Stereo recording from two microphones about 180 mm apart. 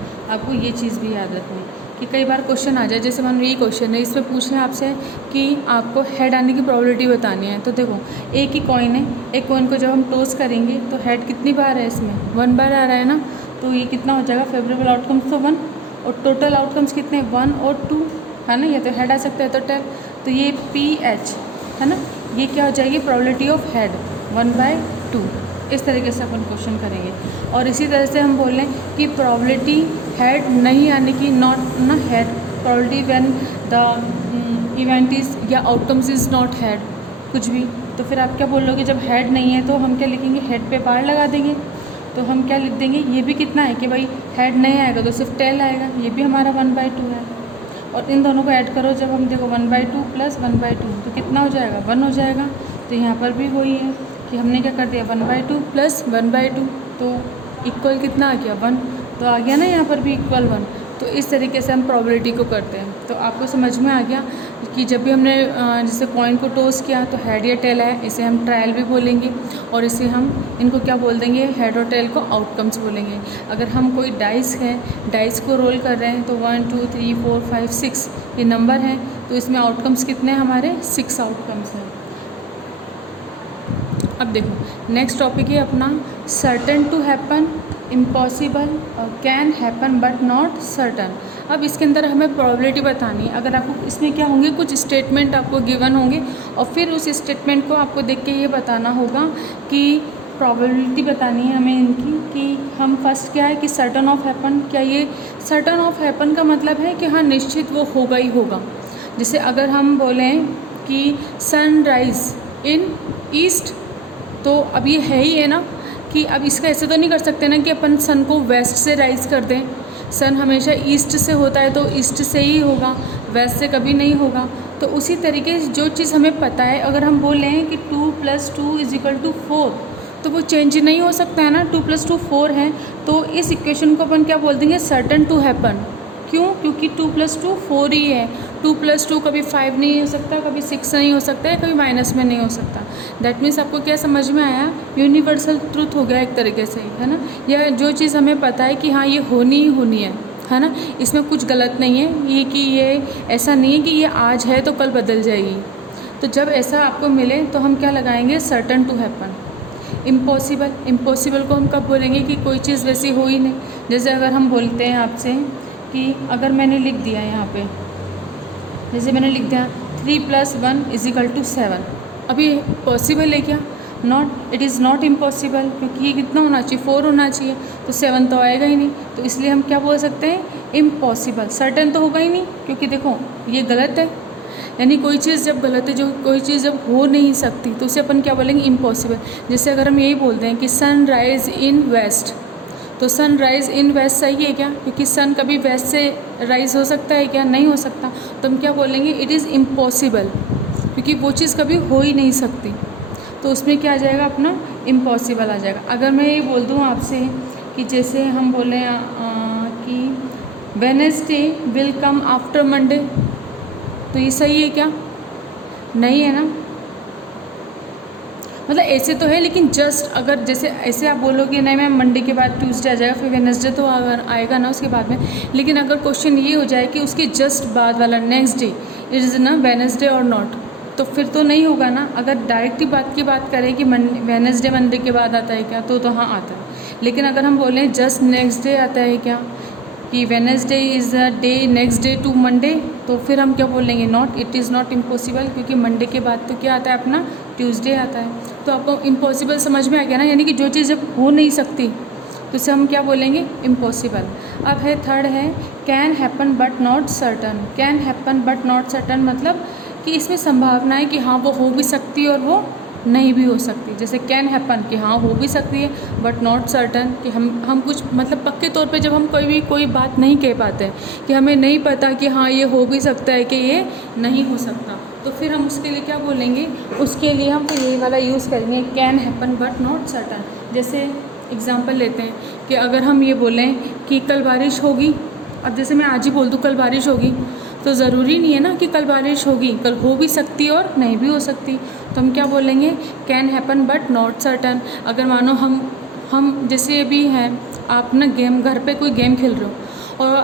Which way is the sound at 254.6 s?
55° right (ahead or behind).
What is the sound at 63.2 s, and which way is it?
Speech, 55° right (ahead or behind).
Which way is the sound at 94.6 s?
70° right (ahead or behind).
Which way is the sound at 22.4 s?
50° right (ahead or behind).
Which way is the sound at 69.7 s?
70° right (ahead or behind).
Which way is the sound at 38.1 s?
45° right (ahead or behind).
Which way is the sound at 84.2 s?
65° right (ahead or behind).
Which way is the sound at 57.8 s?
65° right (ahead or behind).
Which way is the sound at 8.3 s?
50° right (ahead or behind).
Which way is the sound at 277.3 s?
25° right (ahead or behind).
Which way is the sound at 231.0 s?
65° right (ahead or behind).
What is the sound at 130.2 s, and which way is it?
A woman's voice, 65° right (ahead or behind).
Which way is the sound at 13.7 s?
45° right (ahead or behind).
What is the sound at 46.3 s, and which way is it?
A woman's voice, 45° right (ahead or behind).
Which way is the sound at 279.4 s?
70° right (ahead or behind).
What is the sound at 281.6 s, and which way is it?
A woman's voice, 60° right (ahead or behind).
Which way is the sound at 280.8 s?
45° right (ahead or behind).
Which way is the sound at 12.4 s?
65° right (ahead or behind).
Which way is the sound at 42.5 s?
45° right (ahead or behind).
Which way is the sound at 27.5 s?
50° right (ahead or behind).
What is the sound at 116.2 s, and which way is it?
A woman's voice, 55° right (ahead or behind).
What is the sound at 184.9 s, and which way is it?
A woman's voice, 70° right (ahead or behind).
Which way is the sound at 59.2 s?
50° right (ahead or behind).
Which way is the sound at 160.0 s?
55° right (ahead or behind).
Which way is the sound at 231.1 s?
60° right (ahead or behind).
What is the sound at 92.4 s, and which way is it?
A woman's voice, 70° right (ahead or behind).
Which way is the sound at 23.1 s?
50° right (ahead or behind).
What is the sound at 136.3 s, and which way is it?
A woman's voice, 50° right (ahead or behind).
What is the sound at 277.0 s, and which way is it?
A woman's voice, 30° right (ahead or behind).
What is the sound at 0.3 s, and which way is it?
A woman's voice, 50° right (ahead or behind).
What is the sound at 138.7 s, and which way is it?
A woman's voice, 65° right (ahead or behind).